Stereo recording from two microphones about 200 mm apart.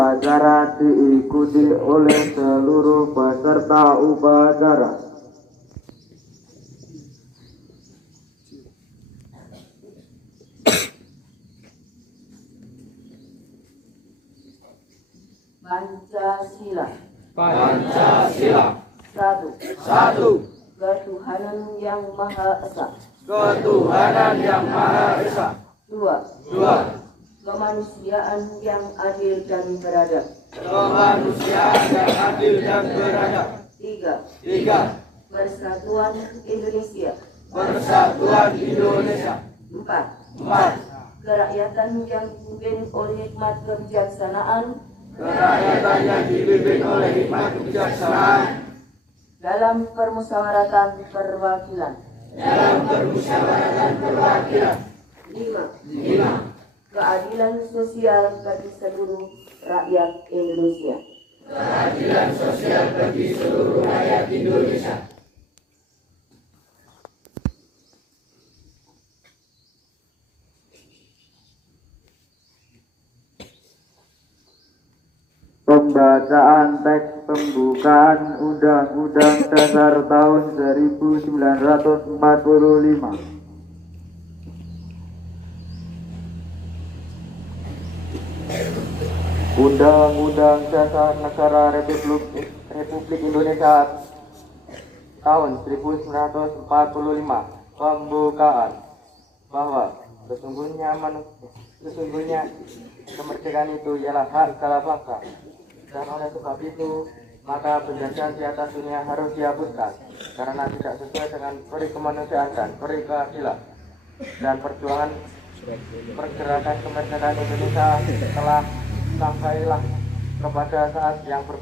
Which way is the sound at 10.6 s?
60° left (ahead or behind).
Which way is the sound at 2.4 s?
20° right (ahead or behind).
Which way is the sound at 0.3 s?
10° right (ahead or behind).